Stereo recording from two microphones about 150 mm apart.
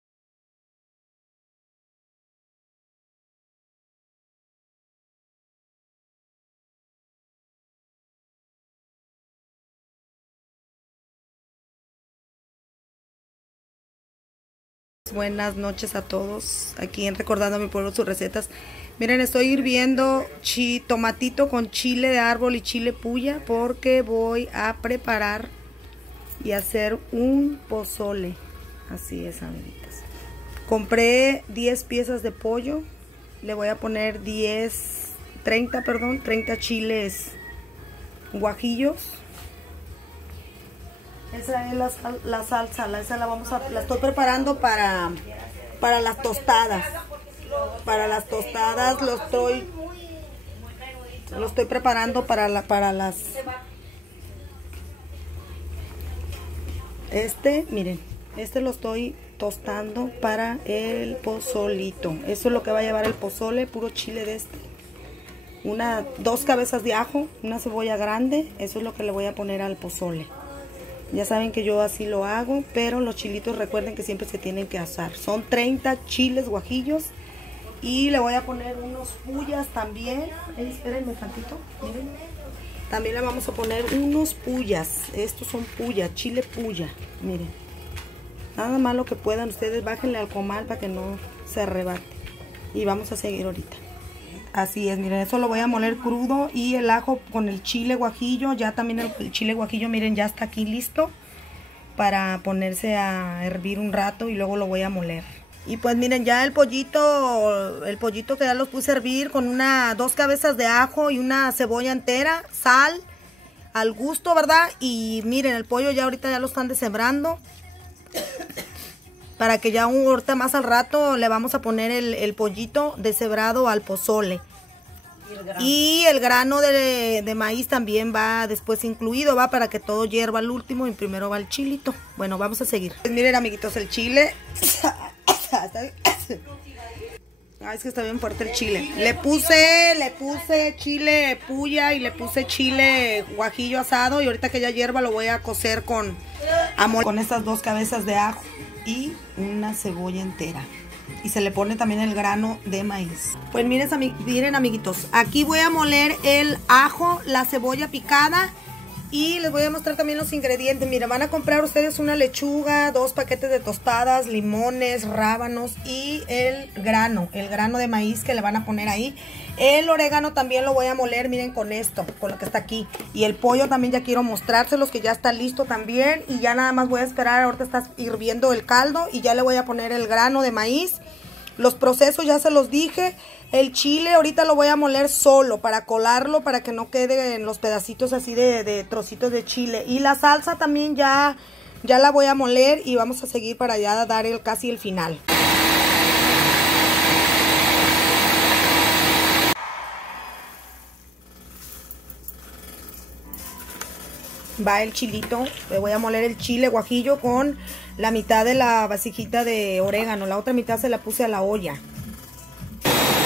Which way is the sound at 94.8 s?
Centre (ahead or behind).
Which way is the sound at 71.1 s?
10° left (ahead or behind).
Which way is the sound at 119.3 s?
Centre (ahead or behind).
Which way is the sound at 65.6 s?
5° left (ahead or behind).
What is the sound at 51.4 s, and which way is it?
Speech, 10° left (ahead or behind).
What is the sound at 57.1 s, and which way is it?
Speech, 15° left (ahead or behind).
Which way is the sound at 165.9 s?
Centre (ahead or behind).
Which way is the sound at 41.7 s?
10° left (ahead or behind).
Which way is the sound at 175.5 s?
15° right (ahead or behind).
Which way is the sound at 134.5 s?
20° left (ahead or behind).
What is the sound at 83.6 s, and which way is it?
Speech, centre (ahead or behind).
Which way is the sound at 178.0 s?
Centre (ahead or behind).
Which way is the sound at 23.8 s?
Centre (ahead or behind).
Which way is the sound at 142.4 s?
Centre (ahead or behind).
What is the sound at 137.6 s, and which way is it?
Speech, 5° left (ahead or behind).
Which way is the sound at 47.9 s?
15° left (ahead or behind).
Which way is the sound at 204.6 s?
Centre (ahead or behind).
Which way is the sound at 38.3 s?
15° left (ahead or behind).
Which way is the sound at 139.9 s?
20° right (ahead or behind).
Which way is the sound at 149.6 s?
Centre (ahead or behind).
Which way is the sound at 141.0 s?
Centre (ahead or behind).